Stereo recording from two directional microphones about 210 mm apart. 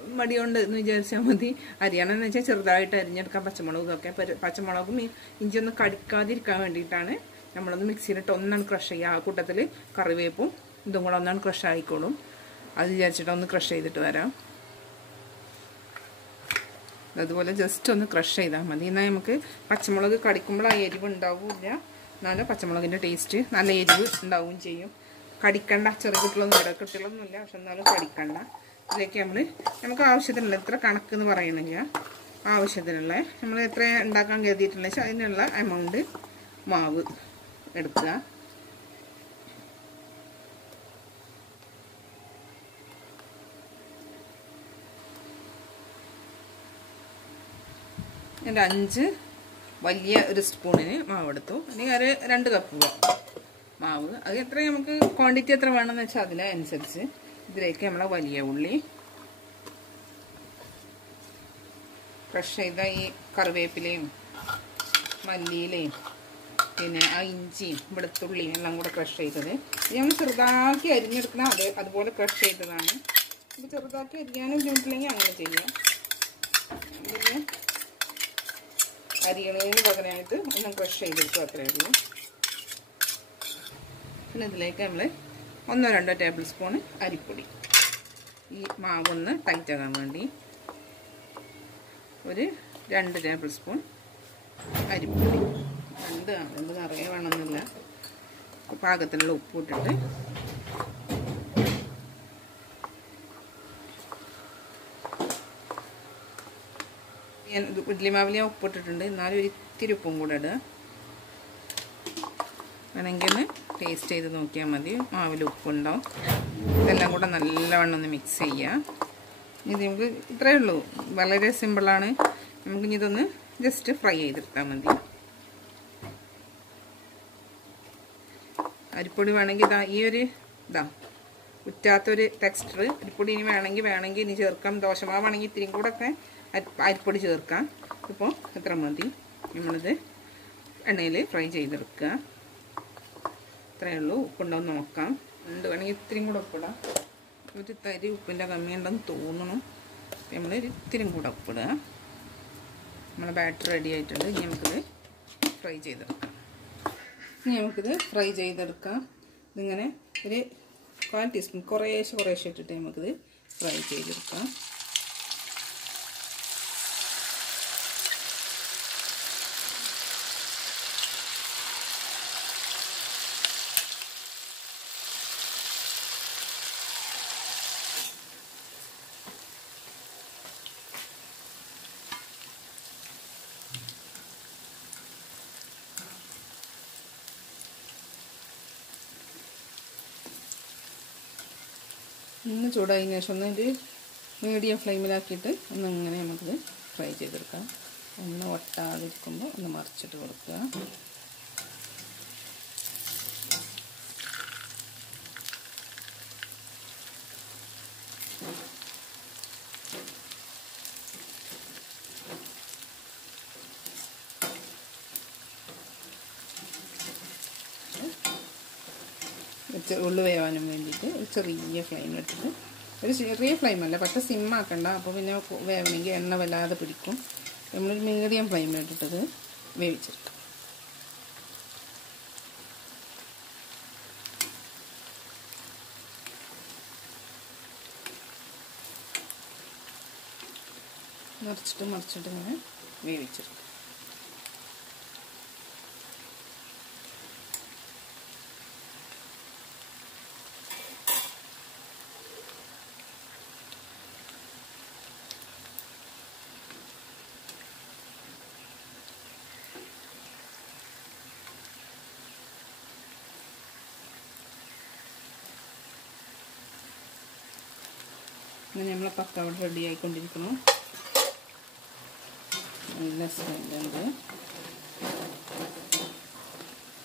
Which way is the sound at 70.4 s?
45° left (ahead or behind).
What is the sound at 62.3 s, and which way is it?
Speech, 45° left (ahead or behind).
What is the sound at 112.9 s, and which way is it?
Speech, 50° left (ahead or behind).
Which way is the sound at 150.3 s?
55° left (ahead or behind).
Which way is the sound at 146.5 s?
40° left (ahead or behind).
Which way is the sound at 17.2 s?
50° left (ahead or behind).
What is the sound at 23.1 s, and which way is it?
Speech, 50° left (ahead or behind).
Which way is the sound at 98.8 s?
50° left (ahead or behind).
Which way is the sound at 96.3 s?
45° left (ahead or behind).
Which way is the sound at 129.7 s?
50° left (ahead or behind).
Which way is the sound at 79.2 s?
45° left (ahead or behind).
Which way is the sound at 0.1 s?
50° left (ahead or behind).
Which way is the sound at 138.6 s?
50° left (ahead or behind).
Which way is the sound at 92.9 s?
50° left (ahead or behind).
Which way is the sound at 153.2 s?
50° left (ahead or behind).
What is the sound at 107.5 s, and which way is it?
Speech, 50° left (ahead or behind).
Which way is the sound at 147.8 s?
55° left (ahead or behind).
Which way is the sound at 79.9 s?
45° left (ahead or behind).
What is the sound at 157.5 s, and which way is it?
Speech, 40° left (ahead or behind).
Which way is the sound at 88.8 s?
50° left (ahead or behind).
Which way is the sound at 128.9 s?
50° left (ahead or behind).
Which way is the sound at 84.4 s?
45° left (ahead or behind).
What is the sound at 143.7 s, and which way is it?
Speech, 50° left (ahead or behind).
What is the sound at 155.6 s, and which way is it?
Speech, 50° left (ahead or behind).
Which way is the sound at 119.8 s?
50° left (ahead or behind).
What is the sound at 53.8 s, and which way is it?
Speech, 55° left (ahead or behind).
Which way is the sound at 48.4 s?
50° left (ahead or behind).